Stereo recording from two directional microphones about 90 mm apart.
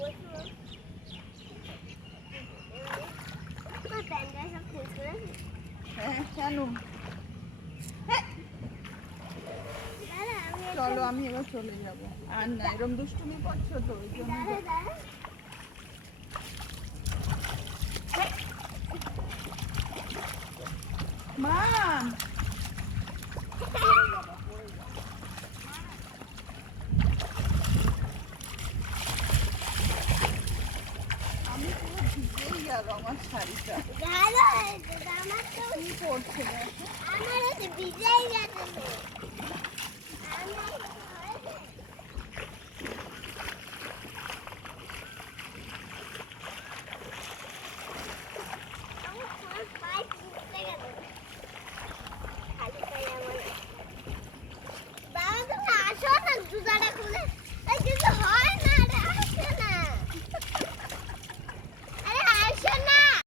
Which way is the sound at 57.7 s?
25° right (ahead or behind).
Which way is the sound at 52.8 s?
80° right.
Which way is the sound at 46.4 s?
Centre (ahead or behind).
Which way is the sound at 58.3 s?
Centre (ahead or behind).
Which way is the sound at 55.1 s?
35° right (ahead or behind).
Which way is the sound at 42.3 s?
10° right (ahead or behind).